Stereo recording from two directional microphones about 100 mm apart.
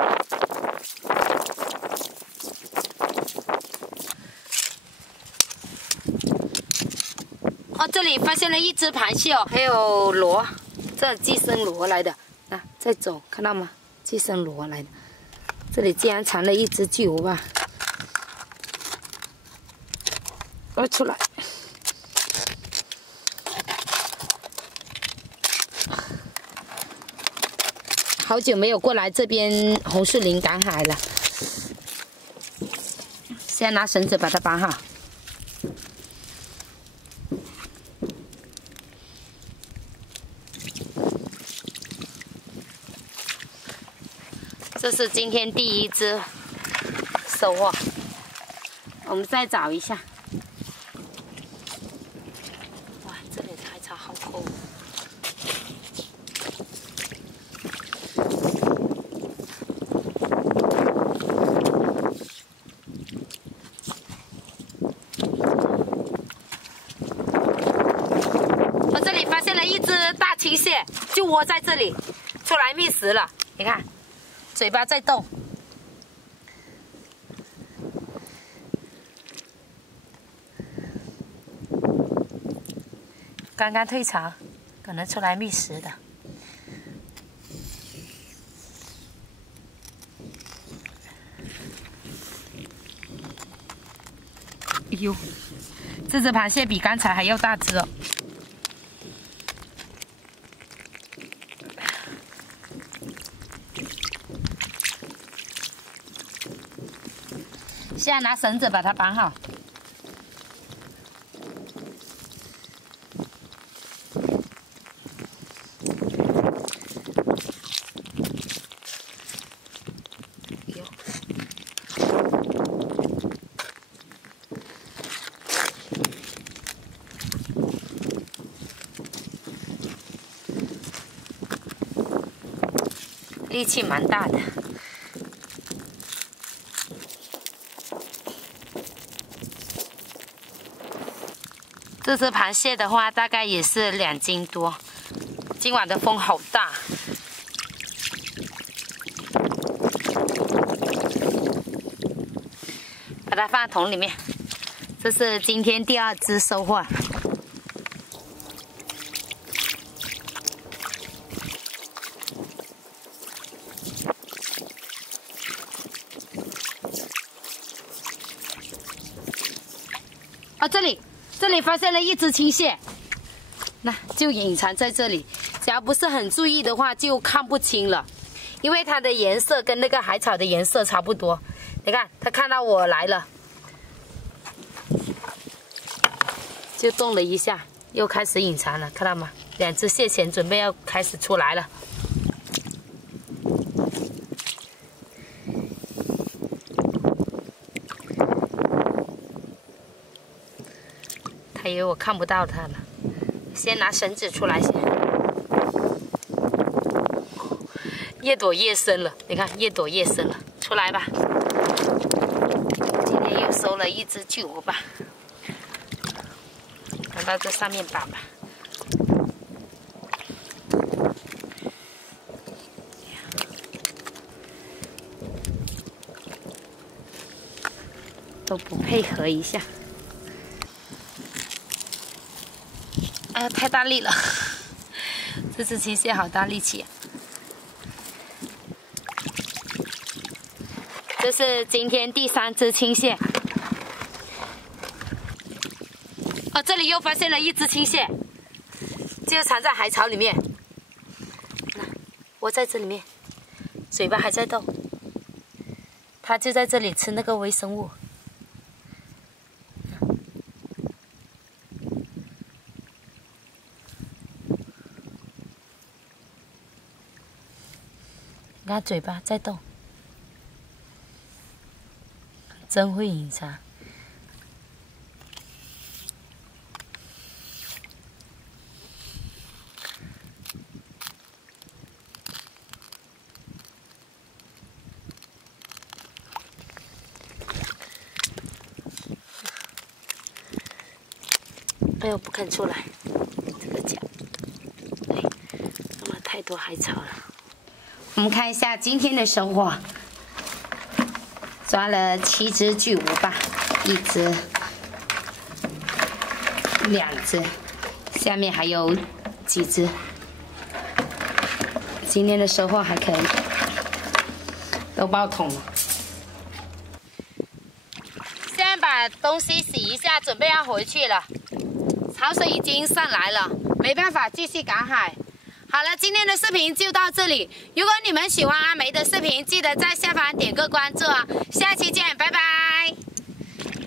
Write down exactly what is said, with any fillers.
哦，这里发现了一只螃蟹哦，还有螺，这寄生螺来的。啊，再走，看到吗？寄生螺来的。这里竟然藏了一只巨无霸。捞出来。好久没有过来这边红树林赶海了。先拿绳子把它绑好。 这是今天第一只收获，我们再找一下。哇，这里海草好厚。我这里发现了一只大青蟹，就窝在这里，出来觅食了。你看。 嘴巴在动，刚刚退潮，可能出来觅食的。哎呦，这只螃蟹比刚才还要大只哦。 现在拿绳子把它绑好。力气蛮大的。 这只螃蟹的话，大概也是两斤多。今晚的风好大。把它放在桶里面。这是今天第二只收获。啊，这里。 这里发现了一只青蟹，那就隐藏在这里。只要不是很注意的话，就看不清了，因为它的颜色跟那个海草的颜色差不多。你看，它看到我来了， 就动了一下，又开始隐藏了，看到吗？两只蟹钳准备要开始出来了。他以为我看不到它了，先拿绳子出来先。越躲越深了，你看越躲越深了，出来吧。今天又收了一只巨无霸，拿到这上面绑吧。都不配合一下。哎呀，太大力了！这只青蟹好大力气啊！这是今天第三只青蟹。哦，这里又发现了一只青蟹，就藏在海草里面。我在这里面，嘴巴还在动。它就在这里吃那个微生物。你看嘴巴在动。真会隐藏，哎呦，不肯出来，这个脚，哎，弄了太多海草了。我们看一下今天的收获。抓了七只巨无霸，一只、两只，下面还有几只。今天的收获还可以，都爆桶了。现在把东西洗一下，准备要回去了。潮水已经上来了，没办法继续赶海。好了，今天的视频就到这里。如果你们喜欢阿梅的视频，记得在下方点个关注啊！下期见，拜拜。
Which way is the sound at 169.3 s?
10° left (ahead or behind).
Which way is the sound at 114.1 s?
90° right.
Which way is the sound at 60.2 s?
35° left (ahead or behind).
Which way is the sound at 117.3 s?
5° right (ahead or behind).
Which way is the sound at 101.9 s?
20° right (ahead or behind).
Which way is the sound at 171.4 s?
15° left (ahead or behind).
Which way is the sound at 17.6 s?
5° right (ahead or behind).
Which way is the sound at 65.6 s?
60° left (ahead or behind).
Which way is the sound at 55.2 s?
15° left (ahead or behind).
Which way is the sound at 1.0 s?
30° left (ahead or behind).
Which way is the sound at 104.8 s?
Centre (ahead or behind).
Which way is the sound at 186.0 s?
25° left (ahead or behind).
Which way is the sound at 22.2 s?
10° right (ahead or behind).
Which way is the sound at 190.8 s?
20° left (ahead or behind).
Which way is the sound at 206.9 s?
35° right (ahead or behind).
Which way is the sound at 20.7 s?
40° right (ahead or behind).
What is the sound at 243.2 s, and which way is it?
Horse, centre (ahead or behind).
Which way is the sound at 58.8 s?
90° left.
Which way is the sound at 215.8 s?
10° left (ahead or behind).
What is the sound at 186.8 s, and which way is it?
A woman's voice, 40° left (ahead or behind).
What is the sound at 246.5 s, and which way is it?
Speech, 5° right (ahead or behind).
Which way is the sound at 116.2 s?
60° right (ahead or behind).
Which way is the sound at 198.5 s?
40° right (ahead or behind).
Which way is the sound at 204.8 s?
30° right (ahead or behind).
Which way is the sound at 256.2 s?
20° right (ahead or behind).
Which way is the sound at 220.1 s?
10° right (ahead or behind).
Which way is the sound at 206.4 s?
60° right (ahead or behind).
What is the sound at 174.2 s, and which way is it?
A woman's voice, 40° left (ahead or behind).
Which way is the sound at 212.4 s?
15° right (ahead or behind).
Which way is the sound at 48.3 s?
5° right (ahead or behind).